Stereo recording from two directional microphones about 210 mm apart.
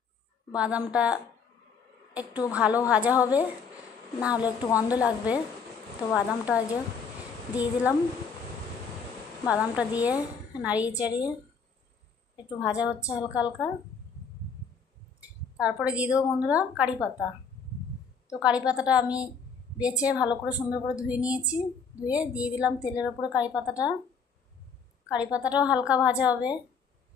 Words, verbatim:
বাদামটা একটু ভালো ভাজা হবে, না হলে একটু গন্ধ লাগবে। তো বাদামটা যে দিয়ে দিলাম, বাদামটা দিয়ে নাড়িয়ে চাড়িয়ে একটু ভাজা হচ্ছে হালকা হালকা। তারপরে দিয়ে দেবো বন্ধুরা কারি পাতা। তো কারি পাতাটা আমি বেছে ভালো করে সুন্দর করে ধুয়ে নিয়েছি, ধুয়ে দিয়ে দিলাম তেলের ওপরে কারি পাতাটা। কারি পাতাটাও হালকা ভাজা হবে।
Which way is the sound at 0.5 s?
5° right (ahead or behind).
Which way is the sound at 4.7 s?
5° right (ahead or behind).